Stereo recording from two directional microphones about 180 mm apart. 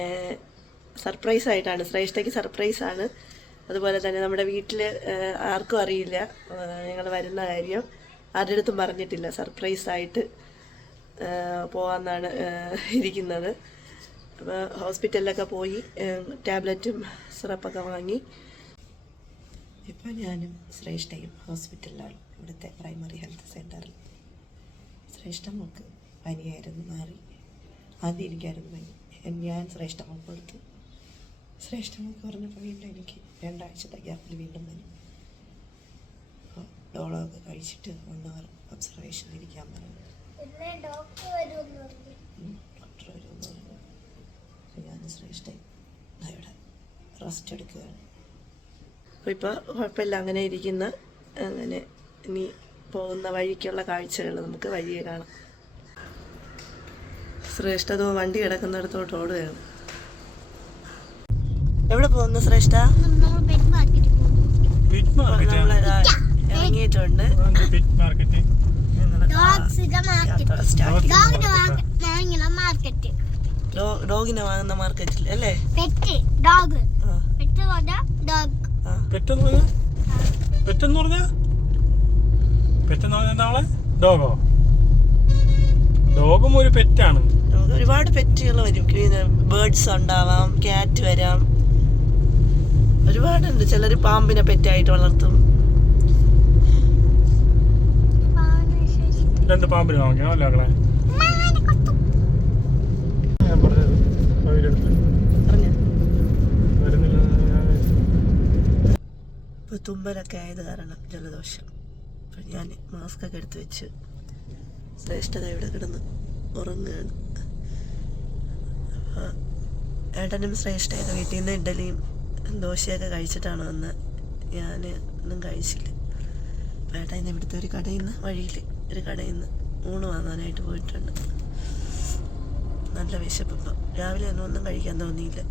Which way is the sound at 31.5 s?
Centre (ahead or behind).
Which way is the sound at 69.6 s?
15° left (ahead or behind).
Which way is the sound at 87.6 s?
35° right (ahead or behind).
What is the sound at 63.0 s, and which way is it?
Vehicle, 5° right (ahead or behind).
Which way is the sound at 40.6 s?
20° right (ahead or behind).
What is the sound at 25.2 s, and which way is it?
A woman's voice, centre (ahead or behind).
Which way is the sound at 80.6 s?
35° left (ahead or behind).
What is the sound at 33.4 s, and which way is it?
A woman's voice, centre (ahead or behind).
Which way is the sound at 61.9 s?
20° right (ahead or behind).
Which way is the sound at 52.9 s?
Centre (ahead or behind).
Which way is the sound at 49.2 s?
Centre (ahead or behind).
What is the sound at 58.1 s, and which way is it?
Speech, centre (ahead or behind).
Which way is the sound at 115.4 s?
25° right (ahead or behind).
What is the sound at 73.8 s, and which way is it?
Speech, 30° right (ahead or behind).